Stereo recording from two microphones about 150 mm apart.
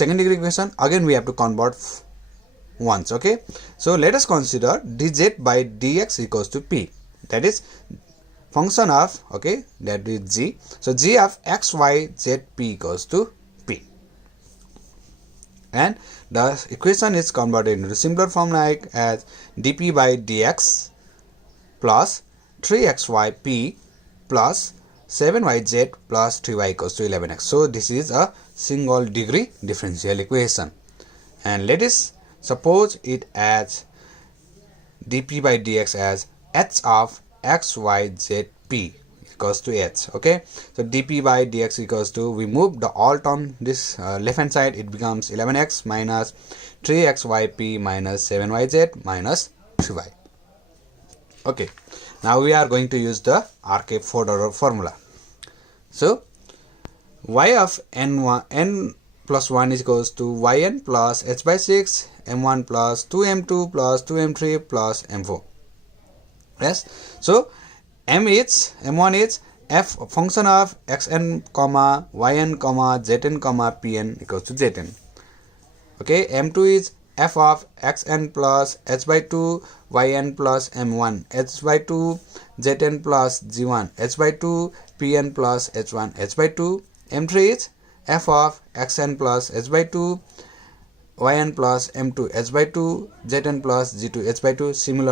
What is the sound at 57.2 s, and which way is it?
Speech, 35° right (ahead or behind).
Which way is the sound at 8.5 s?
30° right (ahead or behind).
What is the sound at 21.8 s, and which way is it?
Speech, 30° right (ahead or behind).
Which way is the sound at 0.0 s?
25° right (ahead or behind).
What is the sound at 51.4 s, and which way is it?
Speech, 35° right (ahead or behind).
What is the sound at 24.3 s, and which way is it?
Speech, 30° right (ahead or behind).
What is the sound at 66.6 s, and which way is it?
Speech, 30° right (ahead or behind).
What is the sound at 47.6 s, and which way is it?
Speech, 35° right (ahead or behind).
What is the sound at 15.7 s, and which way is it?
Speech, 30° right (ahead or behind).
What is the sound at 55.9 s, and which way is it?
Speech, 25° right (ahead or behind).